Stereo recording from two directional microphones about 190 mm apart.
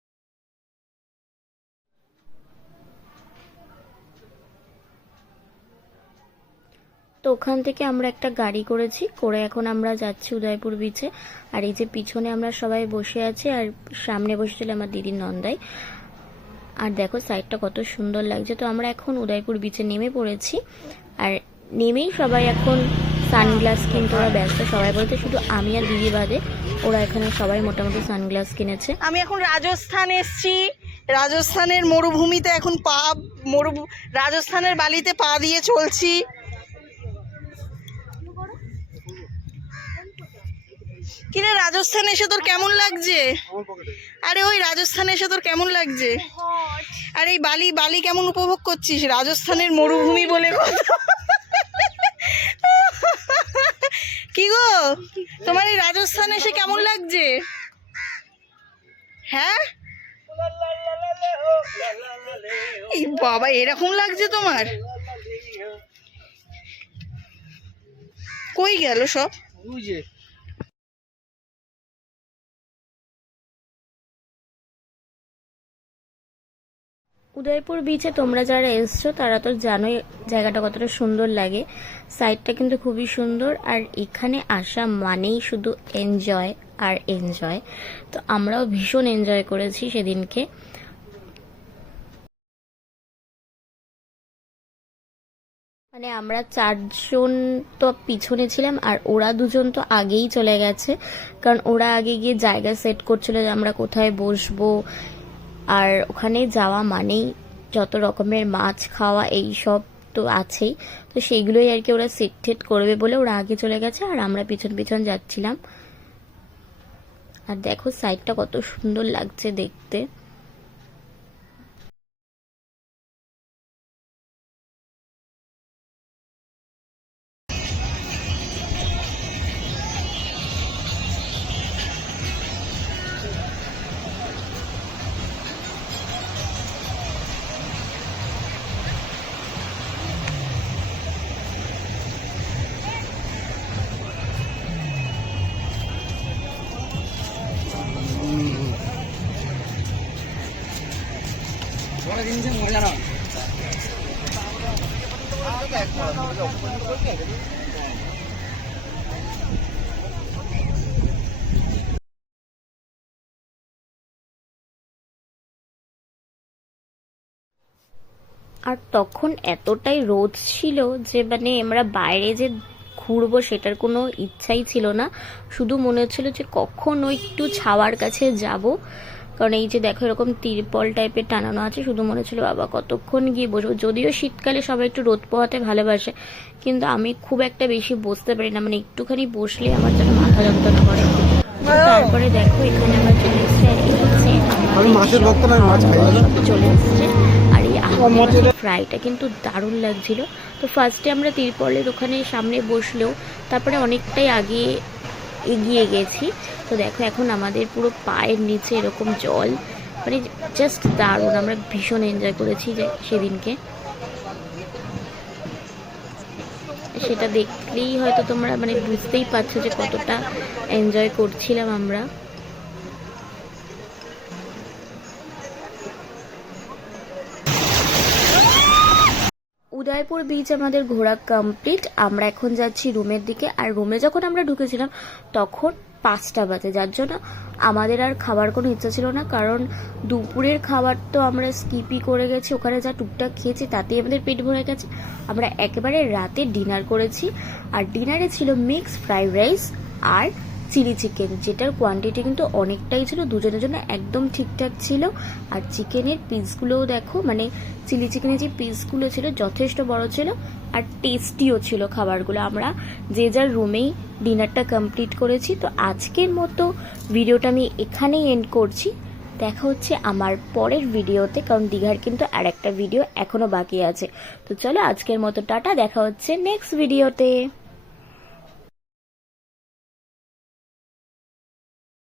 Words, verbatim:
তো ওখান থেকে আমরা একটা গাড়ি করেছি, করে এখন আমরা যাচ্ছি উদয়পুর বিচে। আর এই যে পিছনে আমরা সবাই বসে আছি, আর সামনে বসেছিল আমার দিদির নন্দাই। আর দেখো সাইডটা কত সুন্দর লাগছে। তো আমরা এখন উদয়পুর বিচে নেমে পড়েছি। আর নেমেই সবাই এখন সানগ্লাস কিনতে ওরা ব্যস্ত, সবাই বলতে শুধু আমি আর দিদি বাদে ওরা এখানে সবাই মোটামুটি সানগ্লাস কিনেছে। আমি এখন রাজস্থান এসছি, রাজস্থানের মরুভূমিতে এখন পা মরু রাজস্থানের বালিতে পা দিয়ে চলছি। কিরে রাজস্থান এসে তোর কেমন লাগছে? আরে ওই রাজস্থান এসে তোর কেমন লাগছে? আর এই বালি বালি কেমন উপভোগ করছিস? রাজস্থানের মরুভূমি বলে কথা। কি গো তোমার এই রাজস্থান এসে কেমন লাগছে? হ্যাঁ বাবা এরকম লাগছে তোমার? কই গেল সব? উদয়পুর বিচে তোমরা যারা এসছো তারা তো জানোই জায়গাটা কতটা সুন্দর লাগে, সাইডটা কিন্তু খুবই সুন্দর। আর এখানে আসা মানেই শুধু এনজয় আর এনজয়। তো আমরাও ভীষণ এনজয় করেছি সেদিনকে। মানে আমরা চারজন তো পিছনে ছিলাম, আর ওরা দুজন তো আগেই চলে গেছে, কারণ ওরা আগে গিয়ে জায়গা সেট করছিল যে আমরা কোথায় বসবো। আর ওখানে যাওয়া মানেই যত রকমের মাছ খাওয়া এই সব তো আছেই, তো সেইগুলোই আর কি ওরা সেট টেট করবে বলে ওরা আগে চলে গেছে, আর আমরা পিছন পিছন যাচ্ছিলাম। আর দেখো সাইডটা কত সুন্দর লাগছে দেখতে। আর তখন এতটাই রোদ ছিল যে মানে আমরা বাইরে যে ঘুরবো সেটার কোনো ইচ্ছাই ছিল না, শুধু মনে হচ্ছিল যে কখন ওই একটু ছাওয়ার কাছে যাব। কারণ এই যে দেখো এরকম তিরপল টাইপের টানানো আছে, শুধু মনে হচ্ছিল বাবা কতক্ষণ গিয়ে বসবো। যদিও শীতকালে সবাই একটু রোদ পোহাতে ভালোবাসে, কিন্তু আমি খুব একটা বেশি বসতে পারি না, মানে একটুখানি বসলে আমার যেন মাথা যন্ত্রণা করে। তারপরে দেখো এখানে আমরা চলে এসেছি, চলে এসছে। আর এই ফ্রাইটা কিন্তু দারুণ লাগছিল। তো ফার্স্টে আমরা তিরপলের ওখানে সামনে বসলেও তারপরে অনেকটাই আগে এগিয়ে গেছি। তো দেখো এখন আমাদের পুরো পায়ের নিচে এরকম জল, মানে জাস্ট দারুণ। আমরা ভীষণ এনজয় করেছি যে সেদিনকে, সেটা দেখলেই হয়তো তোমরা মানে বুঝতেই পারছো যে কতটা এনজয় করছিলাম আমরা। উদয়পুর বিচ আমাদের ঘোরা কমপ্লিট। আমরা এখন যাচ্ছি রুমের দিকে। আর রুমে যখন আমরা ঢুকেছিলাম তখন পাঁচটা বাজে, যার জন্য আমাদের আর খাবার কোনো ইচ্ছা ছিল না, কারণ দুপুরের খাবার তো আমরা স্কিপই করে গেছি। ওখানে যা টুকটাক খেয়েছি তাতেই আমাদের পেট ভরে গেছে। আমরা একেবারে রাতে ডিনার করেছি, আর ডিনারে ছিল মিক্স ফ্রাইড রাইস আর চিলি চিকেন, যেটার কোয়ান্টিটি কিন্তু অনেকটাই ছিল, দুজনের জন্য একদম ঠিকঠাক ছিল। আর চিকেনের পিসগুলোও দেখো, মানে চিলি চিকেনের যে পিসগুলো ছিল যথেষ্ট বড় ছিল আর টেস্টিও ছিল খাবারগুলো। আমরা যে যার রুমেই ডিনারটা কমপ্লিট করেছি। তো আজকের মতো ভিডিওটা আমি এখানেই এন্ড করছি। দেখা হচ্ছে আমার পরের ভিডিওতে, কারণ দীঘার কিন্তু আর একটা ভিডিও এখনো বাকি আছে। তো চলো আজকের মতো টাটা, দেখা হচ্ছে নেক্সট ভিডিওতে।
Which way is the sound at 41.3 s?
10° right (ahead or behind).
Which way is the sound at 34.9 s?
5° left (ahead or behind).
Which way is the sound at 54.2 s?
10° left (ahead or behind).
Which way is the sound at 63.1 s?
Centre (ahead or behind).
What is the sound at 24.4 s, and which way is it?
A woman's voice, 10° left (ahead or behind).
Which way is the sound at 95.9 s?
15° left (ahead or behind).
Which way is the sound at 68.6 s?
Centre (ahead or behind).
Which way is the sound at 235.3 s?
10° left (ahead or behind).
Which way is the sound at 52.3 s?
25° left (ahead or behind).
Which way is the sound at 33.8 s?
10° right (ahead or behind).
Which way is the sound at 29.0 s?
10° right (ahead or behind).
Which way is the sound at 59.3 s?
5° left (ahead or behind).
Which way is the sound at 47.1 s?
5° left (ahead or behind).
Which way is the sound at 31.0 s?
5° left (ahead or behind).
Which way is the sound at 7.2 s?
10° left (ahead or behind).